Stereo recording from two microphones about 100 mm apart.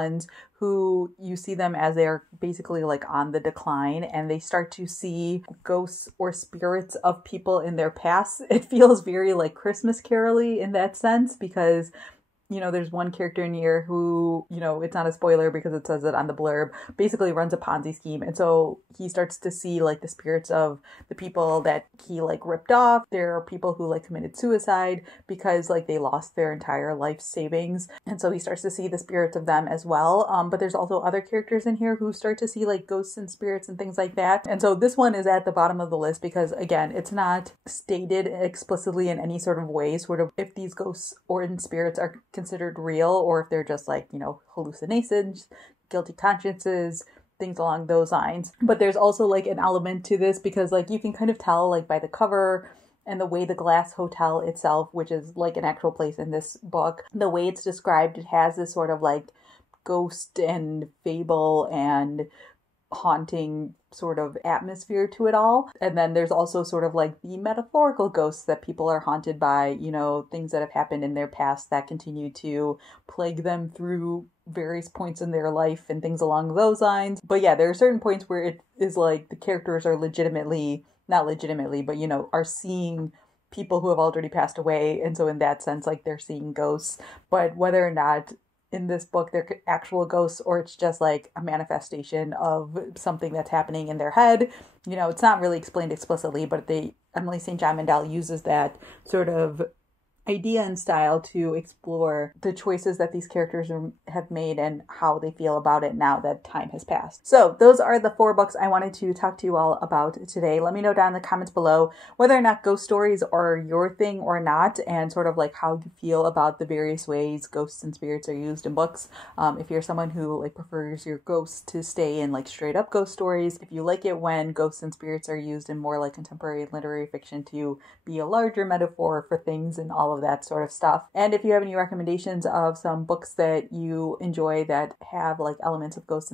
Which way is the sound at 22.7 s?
5° right (ahead or behind).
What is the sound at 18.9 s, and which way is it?
Speech, 5° left (ahead or behind).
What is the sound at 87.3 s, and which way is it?
Speech, 10° left (ahead or behind).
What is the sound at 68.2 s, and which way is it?
Speech, centre (ahead or behind).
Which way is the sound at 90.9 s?
Centre (ahead or behind).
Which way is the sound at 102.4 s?
Centre (ahead or behind).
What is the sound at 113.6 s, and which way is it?
Speech, 5° right (ahead or behind).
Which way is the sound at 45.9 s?
5° right (ahead or behind).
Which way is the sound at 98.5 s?
20° right (ahead or behind).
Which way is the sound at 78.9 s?
15° left (ahead or behind).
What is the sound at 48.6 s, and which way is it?
Speech, 5° left (ahead or behind).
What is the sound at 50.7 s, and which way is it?
Speech, 15° left (ahead or behind).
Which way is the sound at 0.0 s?
Centre (ahead or behind).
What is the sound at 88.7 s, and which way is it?
Speech, 5° left (ahead or behind).